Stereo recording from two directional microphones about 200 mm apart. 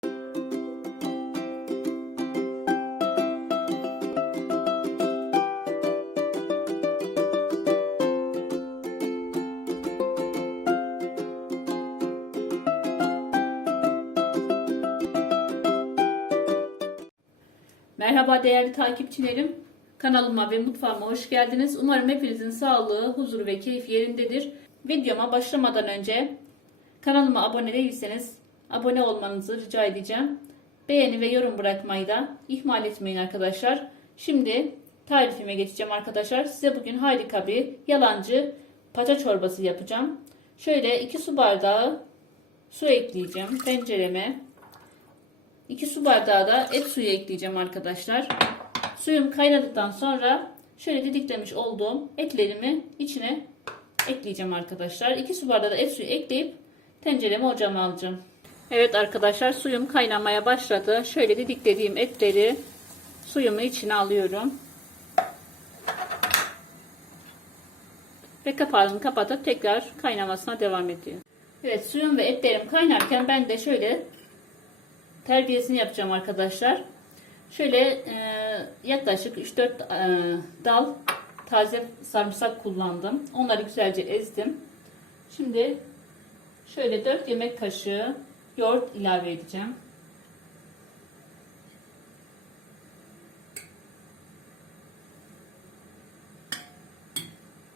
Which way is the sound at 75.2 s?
40° left (ahead or behind).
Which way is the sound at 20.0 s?
50° left (ahead or behind).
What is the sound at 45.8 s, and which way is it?
A woman's voice, 40° left (ahead or behind).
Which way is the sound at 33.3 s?
40° left (ahead or behind).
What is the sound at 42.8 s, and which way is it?
A woman's voice, 35° left (ahead or behind).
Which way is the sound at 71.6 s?
40° left (ahead or behind).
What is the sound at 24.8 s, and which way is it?
A woman's voice, 40° left (ahead or behind).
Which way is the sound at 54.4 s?
40° left (ahead or behind).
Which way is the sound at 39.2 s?
35° left (ahead or behind).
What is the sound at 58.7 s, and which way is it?
Speech, 5° left (ahead or behind).